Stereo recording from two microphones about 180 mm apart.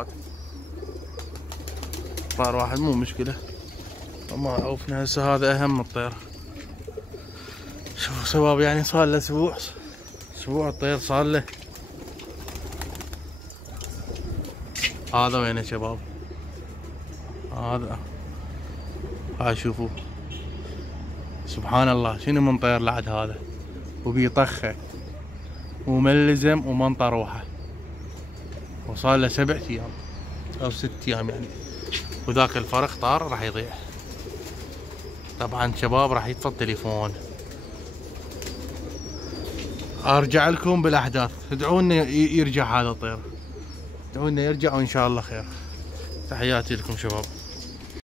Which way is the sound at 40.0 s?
Centre (ahead or behind).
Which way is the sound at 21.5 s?
Centre (ahead or behind).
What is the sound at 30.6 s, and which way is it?
Speech, 15° left (ahead or behind).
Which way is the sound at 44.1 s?
25° left (ahead or behind).